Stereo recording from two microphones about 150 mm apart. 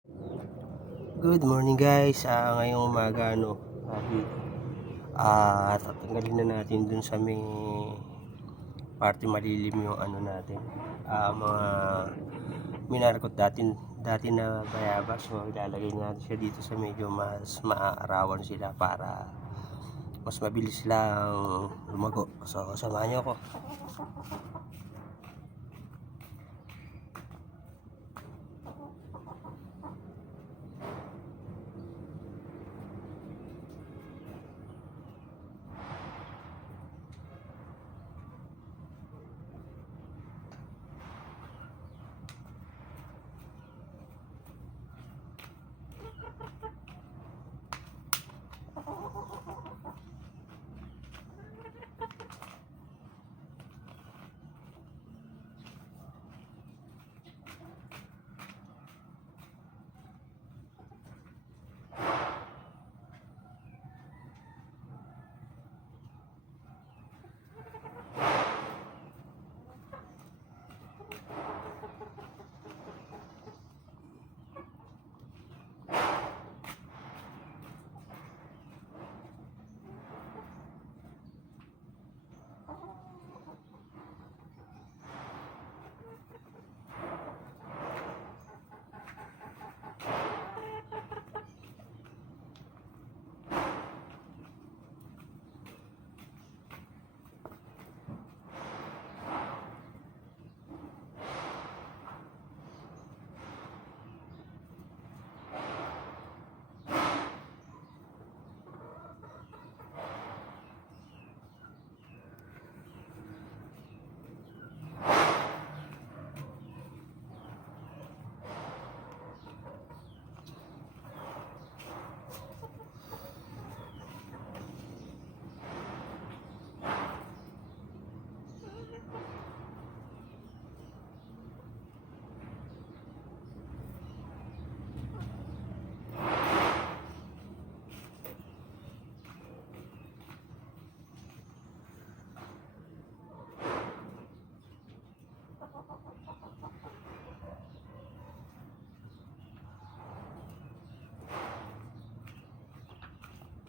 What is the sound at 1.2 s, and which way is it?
Speech, 25° left (ahead or behind).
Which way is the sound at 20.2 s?
25° left (ahead or behind).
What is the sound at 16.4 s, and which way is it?
Speech, 20° left (ahead or behind).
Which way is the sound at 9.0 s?
25° left (ahead or behind).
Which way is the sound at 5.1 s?
25° left (ahead or behind).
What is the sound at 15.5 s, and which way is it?
Speech, 10° left (ahead or behind).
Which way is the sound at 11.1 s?
20° left (ahead or behind).